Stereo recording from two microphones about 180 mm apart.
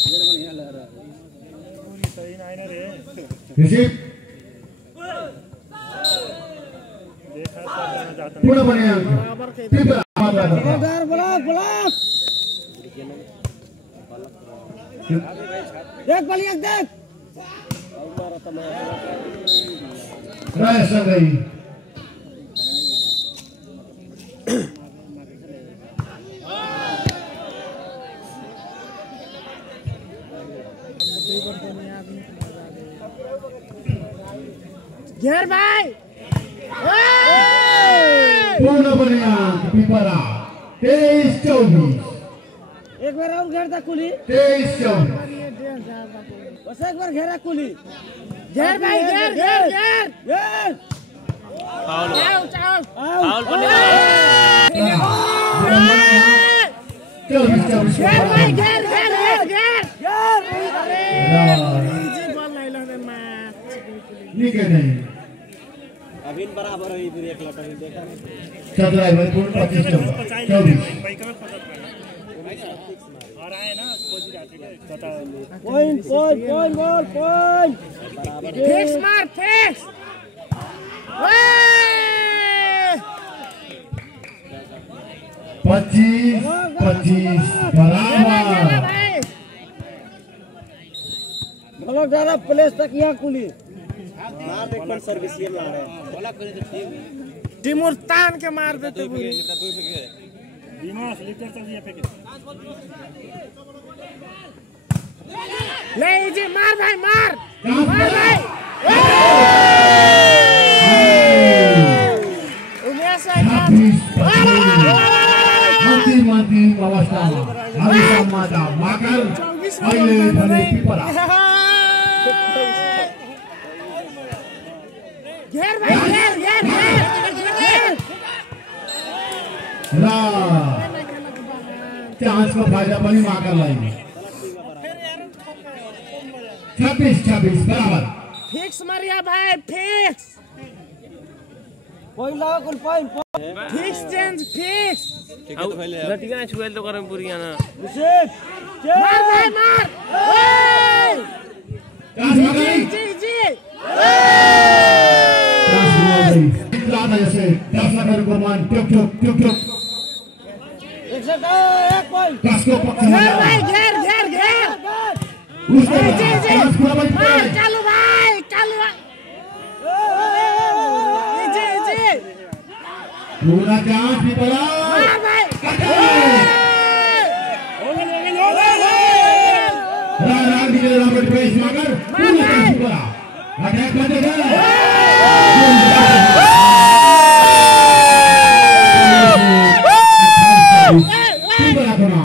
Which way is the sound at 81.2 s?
55° left (ahead or behind).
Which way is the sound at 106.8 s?
50° left (ahead or behind).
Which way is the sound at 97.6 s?
45° left (ahead or behind).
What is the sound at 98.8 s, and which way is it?
Speech, 35° right (ahead or behind).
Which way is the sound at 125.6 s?
50° left (ahead or behind).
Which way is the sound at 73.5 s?
45° right (ahead or behind).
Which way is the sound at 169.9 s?
30° left (ahead or behind).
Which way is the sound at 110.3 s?
40° left (ahead or behind).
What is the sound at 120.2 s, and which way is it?
Singing, 30° left (ahead or behind).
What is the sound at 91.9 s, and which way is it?
Speech, 45° left (ahead or behind).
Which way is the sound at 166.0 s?
50° left (ahead or behind).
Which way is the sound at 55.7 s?
40° left (ahead or behind).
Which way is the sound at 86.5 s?
45° left (ahead or behind).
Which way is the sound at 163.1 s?
55° left (ahead or behind).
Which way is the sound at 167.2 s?
50° left (ahead or behind).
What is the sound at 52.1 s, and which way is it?
A man's voice, 45° left (ahead or behind).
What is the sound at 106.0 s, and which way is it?
Speech, 50° left (ahead or behind).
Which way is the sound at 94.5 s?
45° left (ahead or behind).